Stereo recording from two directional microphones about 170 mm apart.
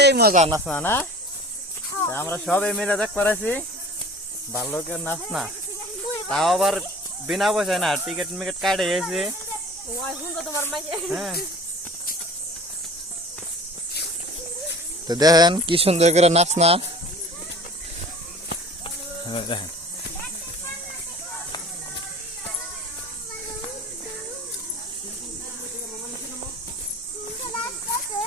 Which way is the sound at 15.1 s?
25° right (ahead or behind).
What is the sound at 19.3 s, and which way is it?
Cricket, 30° left (ahead or behind).